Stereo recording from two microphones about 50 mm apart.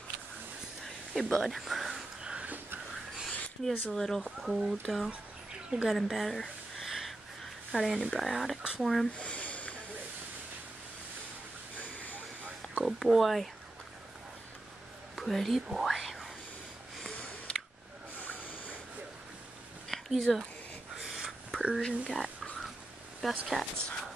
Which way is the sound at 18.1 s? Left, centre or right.
Left.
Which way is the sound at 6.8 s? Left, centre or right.
Centre.